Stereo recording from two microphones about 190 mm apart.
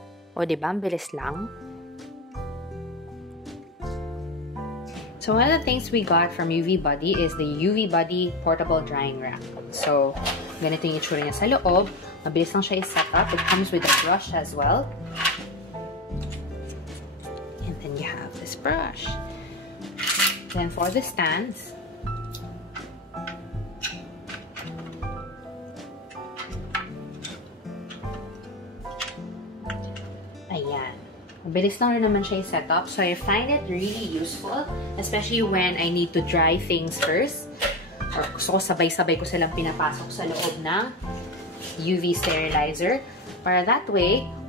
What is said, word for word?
O diba, ang bilis lang. So one of the things we got from U V Buddy is the U V Buddy Portable Drying Rack. So, ganito yung itsura niya sa loob. Mabilis lang siya i-set up. It comes with a brush as well. And then you have this brush. Then for the stands, ayan. Mabilis lang rin naman siya i-set up. So I find it really useful, especially when I need to dry things first. Or gusto ko sabay-sabay ko silang pinapasok sa loob ng U V sterilizer. Para that way,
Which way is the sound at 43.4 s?
60° left (ahead or behind).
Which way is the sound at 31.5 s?
50° left (ahead or behind).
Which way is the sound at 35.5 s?
50° left (ahead or behind).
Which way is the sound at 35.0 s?
35° left (ahead or behind).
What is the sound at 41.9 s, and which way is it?
Speech, 55° left (ahead or behind).